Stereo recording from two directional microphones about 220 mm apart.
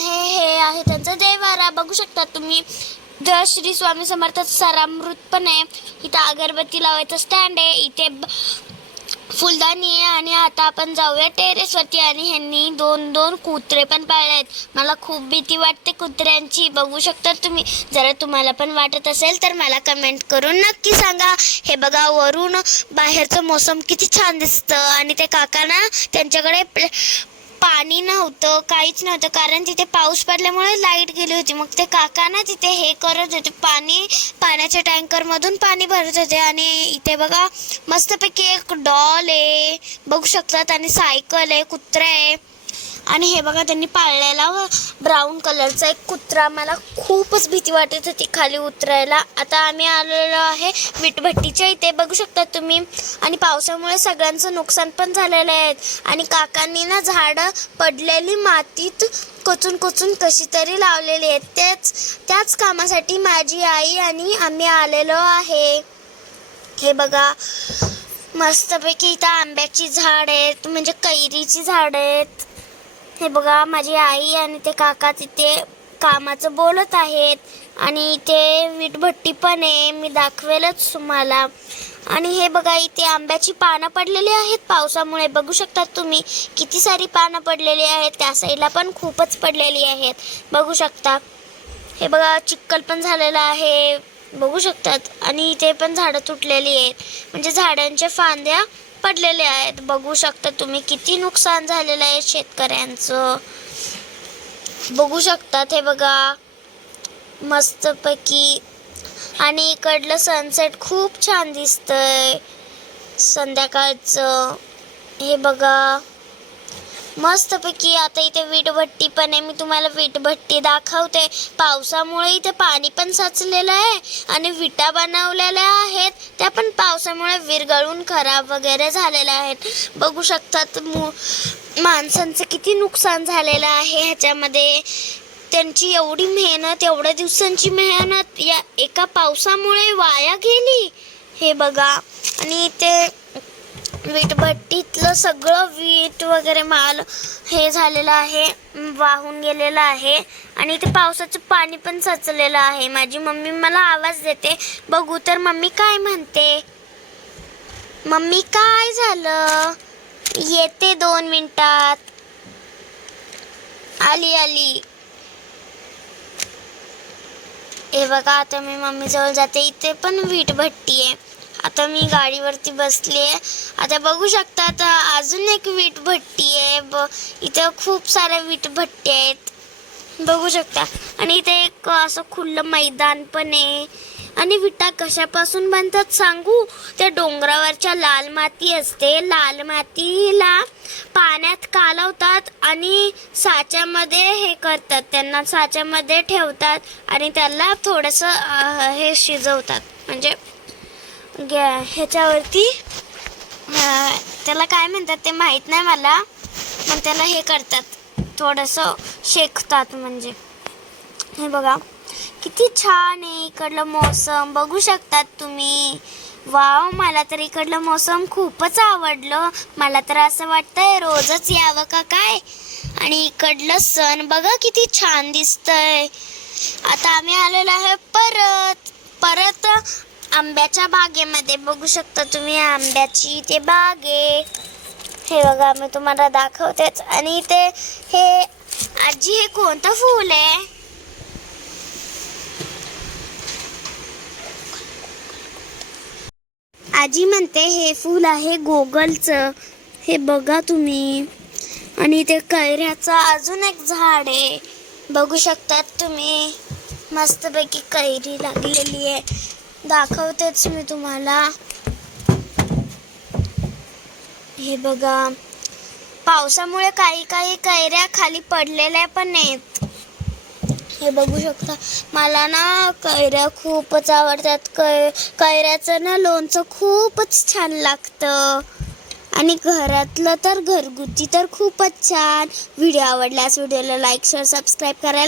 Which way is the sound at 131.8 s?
10° right (ahead or behind).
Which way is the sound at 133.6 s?
25° right (ahead or behind).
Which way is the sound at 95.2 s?
5° right (ahead or behind).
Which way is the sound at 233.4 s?
10° right (ahead or behind).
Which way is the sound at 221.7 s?
35° right (ahead or behind).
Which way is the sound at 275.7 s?
20° right (ahead or behind).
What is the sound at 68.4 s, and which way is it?
A woman's voice, 10° right (ahead or behind).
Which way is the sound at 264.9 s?
10° right (ahead or behind).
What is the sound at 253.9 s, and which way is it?
Speech, 25° right (ahead or behind).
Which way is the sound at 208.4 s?
10° right (ahead or behind).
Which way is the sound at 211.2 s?
5° right (ahead or behind).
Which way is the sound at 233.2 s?
30° right (ahead or behind).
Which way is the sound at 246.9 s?
Centre (ahead or behind).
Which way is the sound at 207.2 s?
25° right (ahead or behind).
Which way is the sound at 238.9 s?
40° right (ahead or behind).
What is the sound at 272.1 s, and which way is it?
Speech, 15° right (ahead or behind).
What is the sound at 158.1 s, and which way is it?
Child singing, 10° right (ahead or behind).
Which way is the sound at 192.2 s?
10° right (ahead or behind).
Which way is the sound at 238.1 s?
35° right (ahead or behind).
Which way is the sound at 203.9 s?
15° right (ahead or behind).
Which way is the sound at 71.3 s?
10° right (ahead or behind).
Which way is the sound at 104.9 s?
Centre (ahead or behind).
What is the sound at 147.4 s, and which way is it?
Child singing, 20° right (ahead or behind).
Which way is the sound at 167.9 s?
10° right (ahead or behind).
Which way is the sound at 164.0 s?
10° right (ahead or behind).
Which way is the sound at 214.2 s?
Centre (ahead or behind).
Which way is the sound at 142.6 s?
5° right (ahead or behind).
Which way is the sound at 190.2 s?
10° right (ahead or behind).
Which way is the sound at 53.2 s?
15° right (ahead or behind).